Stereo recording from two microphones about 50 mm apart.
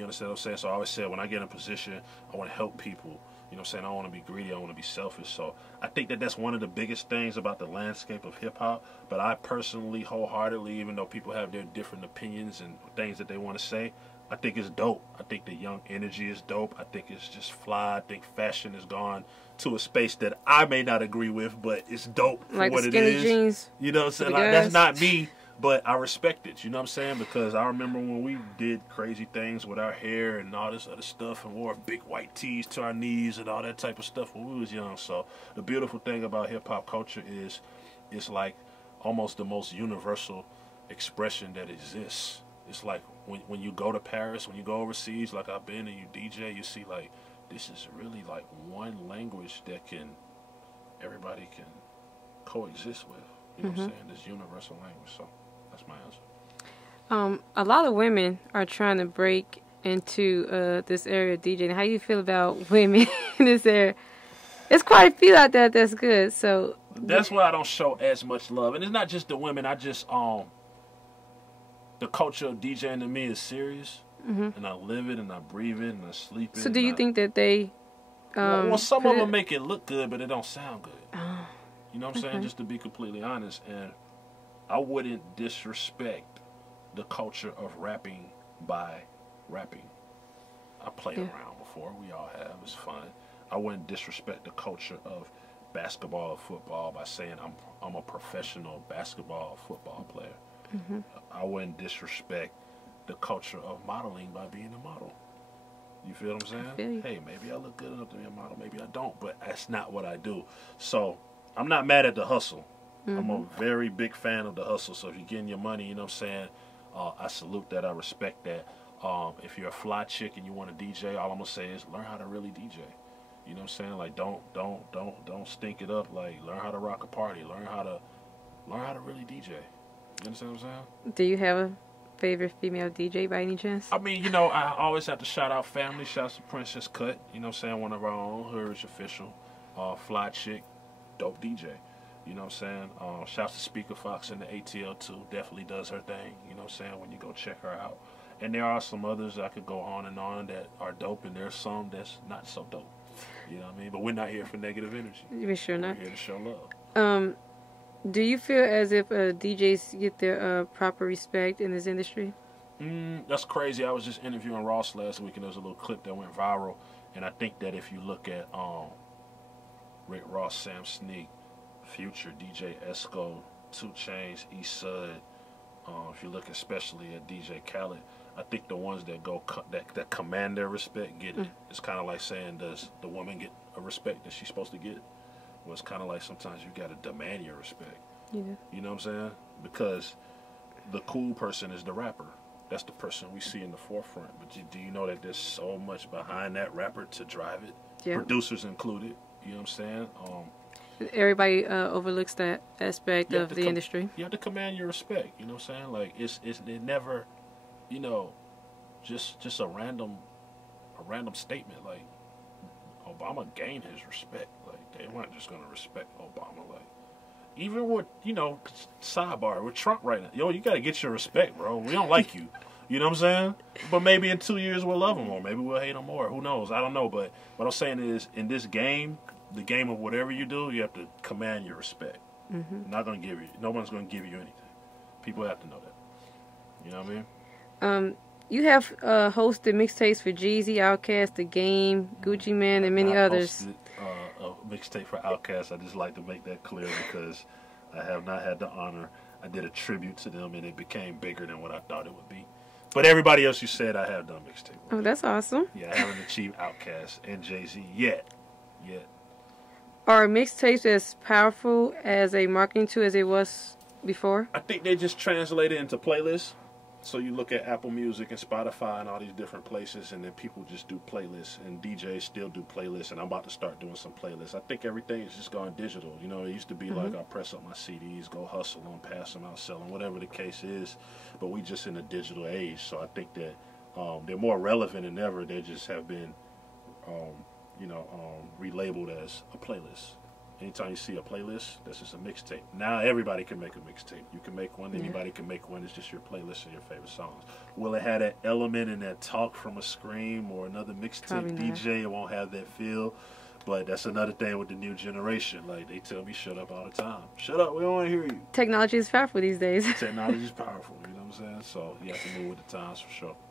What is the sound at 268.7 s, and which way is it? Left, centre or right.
Speech, centre.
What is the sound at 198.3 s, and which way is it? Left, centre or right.
Speech, centre.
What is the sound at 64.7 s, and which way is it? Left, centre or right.
Speech, left.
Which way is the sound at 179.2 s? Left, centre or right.
Centre.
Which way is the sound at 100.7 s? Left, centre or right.
Left.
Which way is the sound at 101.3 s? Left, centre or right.
Centre.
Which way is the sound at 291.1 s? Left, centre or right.
Centre.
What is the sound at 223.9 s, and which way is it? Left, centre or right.
A man's voice, centre.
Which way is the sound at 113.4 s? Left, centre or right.
Centre.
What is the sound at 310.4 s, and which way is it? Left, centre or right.
Speech, centre.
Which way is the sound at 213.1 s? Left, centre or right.
Centre.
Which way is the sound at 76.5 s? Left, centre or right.
Centre.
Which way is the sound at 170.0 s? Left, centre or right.
Centre.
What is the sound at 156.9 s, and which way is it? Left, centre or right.
Speech, centre.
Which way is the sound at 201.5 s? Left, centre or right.
Centre.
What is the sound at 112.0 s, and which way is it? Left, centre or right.
Speech, centre.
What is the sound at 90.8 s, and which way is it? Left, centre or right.
Speech, centre.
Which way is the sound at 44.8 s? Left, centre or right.
Centre.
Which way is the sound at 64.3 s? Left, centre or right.
Centre.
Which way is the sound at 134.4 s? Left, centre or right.
Centre.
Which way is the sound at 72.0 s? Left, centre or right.
Centre.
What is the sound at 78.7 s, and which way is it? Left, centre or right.
A man's voice, centre.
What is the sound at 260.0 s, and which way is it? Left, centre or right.
A woman's voice, centre.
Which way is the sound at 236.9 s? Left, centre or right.
Centre.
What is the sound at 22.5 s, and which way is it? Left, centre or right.
Speech, centre.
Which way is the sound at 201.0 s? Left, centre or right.
Centre.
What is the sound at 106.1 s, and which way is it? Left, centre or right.
Speech, centre.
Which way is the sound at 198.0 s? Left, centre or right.
Left.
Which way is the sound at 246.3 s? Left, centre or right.
Centre.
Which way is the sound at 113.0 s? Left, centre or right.
Centre.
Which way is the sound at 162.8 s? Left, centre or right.
Centre.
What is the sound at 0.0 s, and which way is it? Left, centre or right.
Speech, centre.